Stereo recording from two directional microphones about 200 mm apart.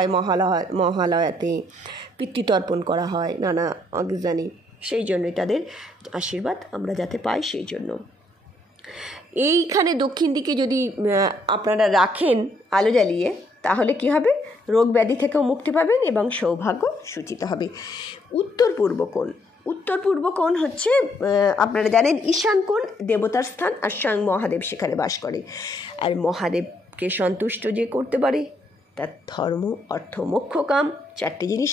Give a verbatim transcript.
মহালয়া মহালয়াতে পিতৃতর্পণ করা হয় নানা অজ্ঞানে, সেই জন্যই তাদের আশীর্বাদ আমরা যাতে পাই সেই জন্য। এইখানে দক্ষিণ দিকে যদি আপনারা রাখেন আলো জ্বালিয়ে, তাহলে কি হবে, রোগ ব্যাধি থেকেও মুক্তি পাবেন এবং সৌভাগ্য সূচিত হবে। উত্তর পূর্ব কোণ, উত্তর পূর্ব কোণ হচ্ছে আপনারা জানেন ঈশান কোণ দেবতার স্থান, আর স্বয়ং মহাদেব সেখানে বাস করে। আর মহাদেবকে সন্তুষ্ট যে করতে পারে তার ধর্ম অর্থ মোক্ষ কাম চারটি জিনিস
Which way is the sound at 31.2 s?
15° left (ahead or behind).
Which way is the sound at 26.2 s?
Centre (ahead or behind).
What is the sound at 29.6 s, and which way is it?
Speech, 5° left (ahead or behind).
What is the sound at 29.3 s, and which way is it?
Speech, 20° left (ahead or behind).